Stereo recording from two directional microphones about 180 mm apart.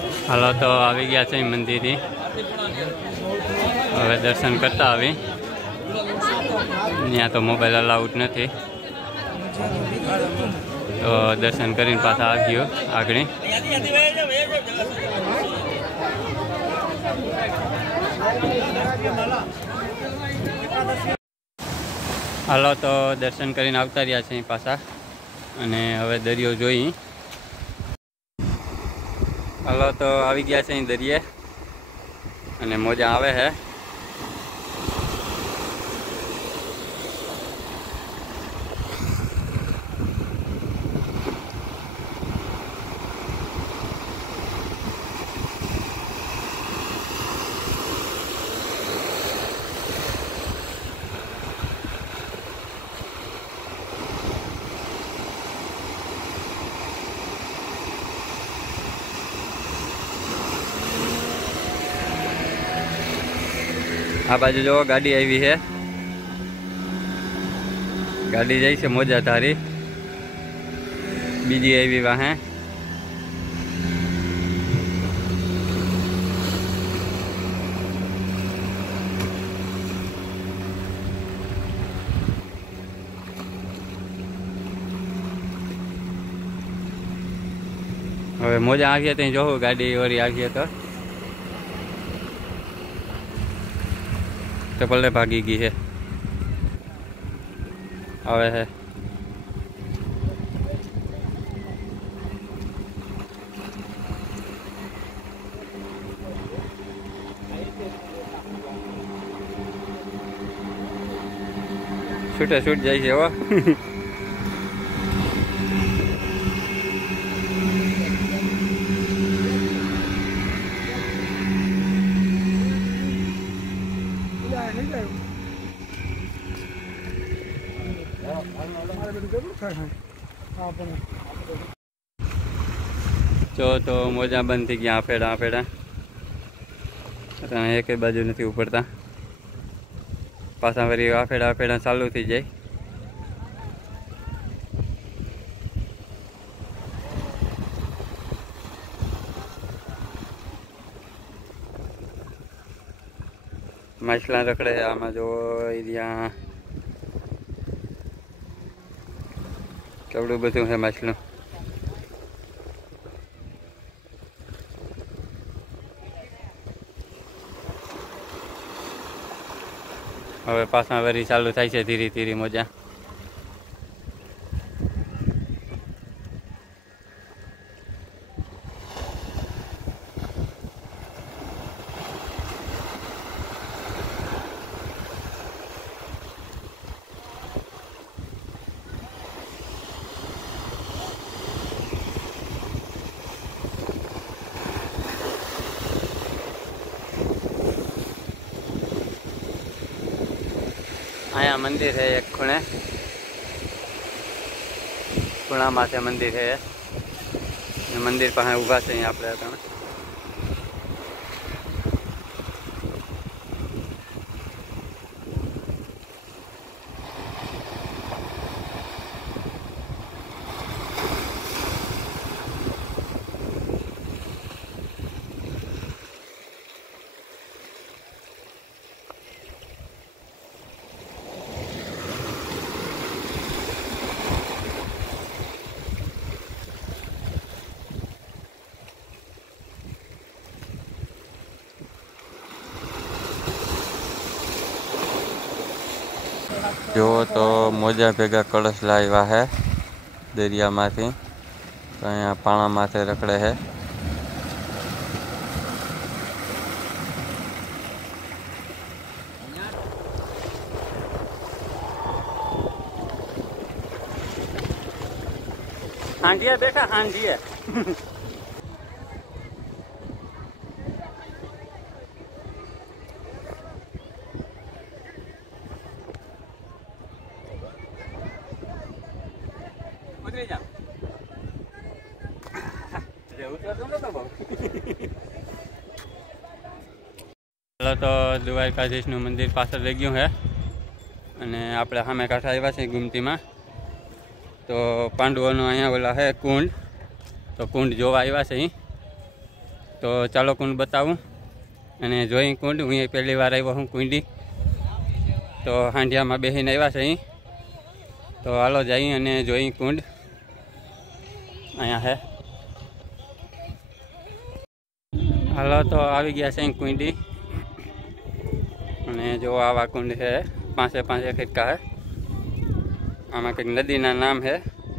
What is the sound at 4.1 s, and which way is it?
Speech, centre (ahead or behind).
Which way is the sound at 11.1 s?
Centre (ahead or behind).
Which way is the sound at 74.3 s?
70° right (ahead or behind).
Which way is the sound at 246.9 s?
Centre (ahead or behind).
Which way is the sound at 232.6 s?
15° right (ahead or behind).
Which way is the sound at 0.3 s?
Centre (ahead or behind).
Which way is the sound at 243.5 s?
20° right (ahead or behind).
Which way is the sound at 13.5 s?
60° right (ahead or behind).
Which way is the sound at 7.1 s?
Centre (ahead or behind).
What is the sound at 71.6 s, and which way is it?
Speech, 5° right (ahead or behind).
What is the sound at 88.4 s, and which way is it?
Speech, 5° left (ahead or behind).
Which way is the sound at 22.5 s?
5° left (ahead or behind).